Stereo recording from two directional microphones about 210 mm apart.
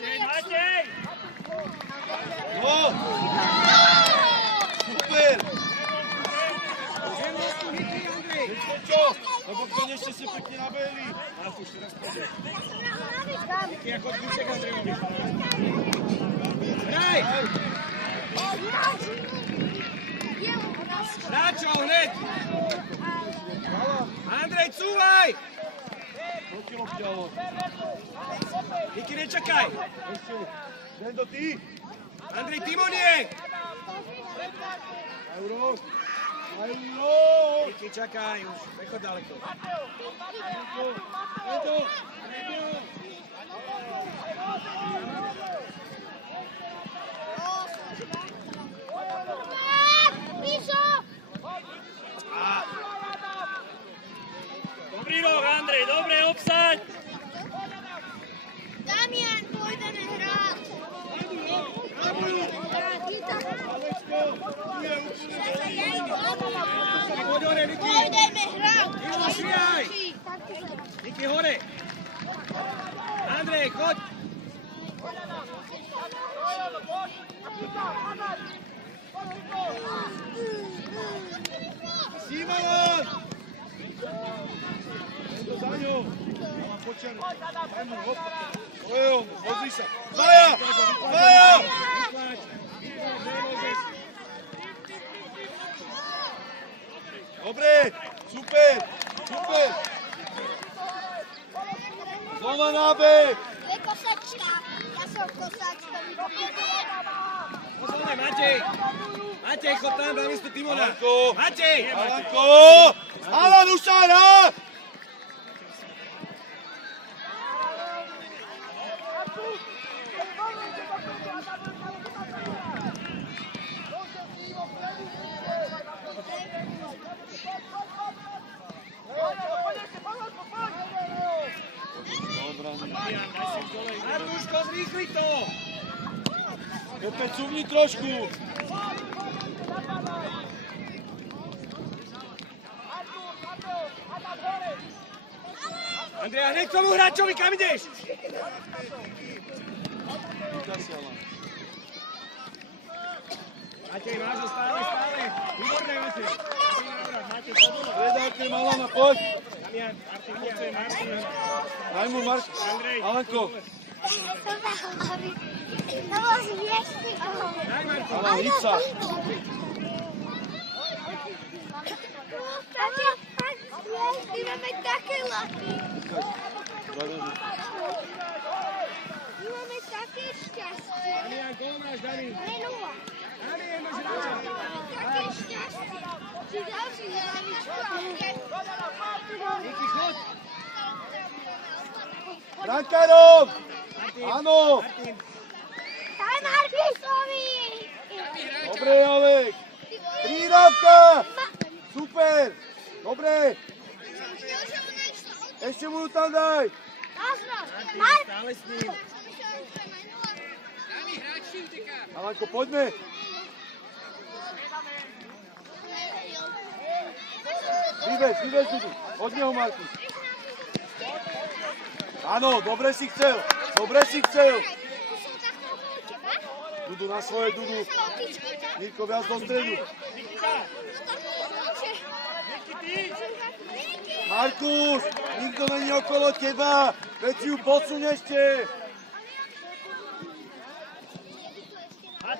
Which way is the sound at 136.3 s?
30° right (ahead or behind).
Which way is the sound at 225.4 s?
35° left (ahead or behind).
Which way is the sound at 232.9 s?
35° left (ahead or behind).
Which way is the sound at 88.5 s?
45° right (ahead or behind).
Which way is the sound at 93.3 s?
10° left (ahead or behind).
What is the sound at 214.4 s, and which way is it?
Chatter, 20° left (ahead or behind).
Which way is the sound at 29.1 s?
45° left (ahead or behind).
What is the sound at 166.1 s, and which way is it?
Speech, 15° right (ahead or behind).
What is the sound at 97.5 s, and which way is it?
Speech, 35° right (ahead or behind).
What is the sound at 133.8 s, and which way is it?
A man's voice, 40° left (ahead or behind).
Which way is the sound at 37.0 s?
40° right (ahead or behind).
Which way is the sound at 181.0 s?
40° left (ahead or behind).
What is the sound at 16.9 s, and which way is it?
Speech, 45° left (ahead or behind).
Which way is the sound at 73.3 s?
45° left (ahead or behind).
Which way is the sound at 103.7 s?
25° left (ahead or behind).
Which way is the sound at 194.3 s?
25° right (ahead or behind).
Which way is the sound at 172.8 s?
10° left (ahead or behind).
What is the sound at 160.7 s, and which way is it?
Speech, 35° left (ahead or behind).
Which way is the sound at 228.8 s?
15° right (ahead or behind).